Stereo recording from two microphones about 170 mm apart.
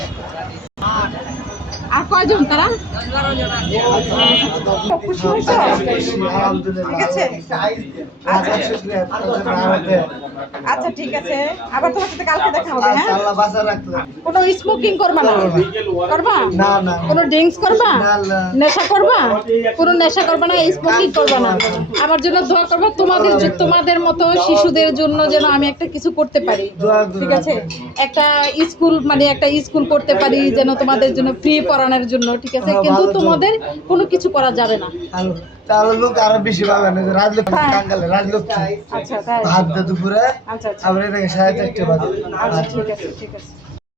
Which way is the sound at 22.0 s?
30° left (ahead or behind).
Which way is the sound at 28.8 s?
25° left (ahead or behind).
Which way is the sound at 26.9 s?
15° left (ahead or behind).